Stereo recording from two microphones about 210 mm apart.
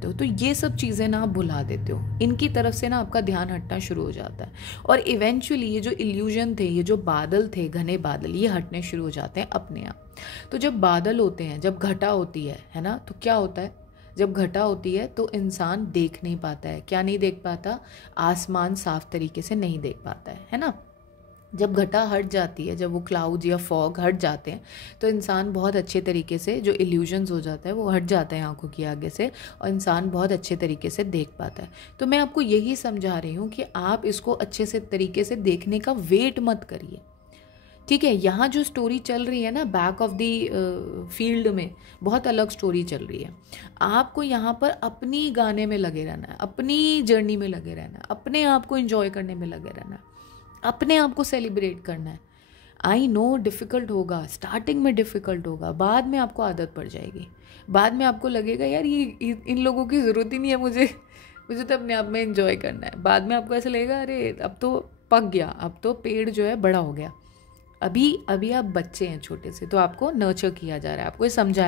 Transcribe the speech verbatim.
हो तो ये सब चीज़ें ना आप भुला देते हो, इनकी तरफ से ना आपका ध्यान हटना शुरू हो जाता है और इवेंचुअली ये जो इल्यूजन थे, ये जो बादल थे, घने बादल, ये हटने शुरू हो जाते हैं अपने आप। तो जब बादल होते हैं, जब घटा होती है है ना, तो क्या होता है, जब घटा होती है तो इंसान देख नहीं पाता है। क्या नहीं देख पाता? आसमान साफ तरीके से नहीं देख पाता है, है ना। जब घटा हट जाती है, जब वो क्लाउड्स या फॉग हट जाते हैं तो इंसान बहुत अच्छे तरीके से, जो इल्यूजन्स हो जाता है वो हट जाता है आंखों के आगे से और इंसान बहुत अच्छे तरीके से देख पाता है। तो मैं आपको यही समझा रही हूँ कि आप इसको अच्छे से तरीके से देखने का वेट मत करिए, ठीक है। यहाँ जो स्टोरी चल रही है ना बैक ऑफ द फील्ड में, बहुत अलग स्टोरी चल रही है। आपको यहाँ पर अपनी गाने में लगे रहना है, अपनी जर्नी में लगे रहना है, अपने आप को एंजॉय करने में लगे रहना है, अपने आप को सेलिब्रेट करना है। आई नो डिफ़िकल्ट होगा, स्टार्टिंग में डिफ़िकल्ट होगा, बाद में आपको आदत पड़ जाएगी, बाद में आपको लगेगा यार ये इन लोगों की ज़रूरत ही नहीं है, मुझे मुझे तो अपने आप में एंजॉय करना है। बाद में आपको ऐसा लगेगा अरे अब तो पक गया, अब तो पेड़ जो है बड़ा हो गया। अभी अभी आप बच्चे हैं छोटे से, तो आपको नर्चर किया जा रहा है, आपको ये समझा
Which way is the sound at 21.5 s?
45° left (ahead or behind).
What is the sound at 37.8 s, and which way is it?
A woman's voice, 50° left (ahead or behind).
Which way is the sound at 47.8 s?
50° left (ahead or behind).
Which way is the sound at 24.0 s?
50° left (ahead or behind).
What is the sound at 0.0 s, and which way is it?
Speech, 55° left (ahead or behind).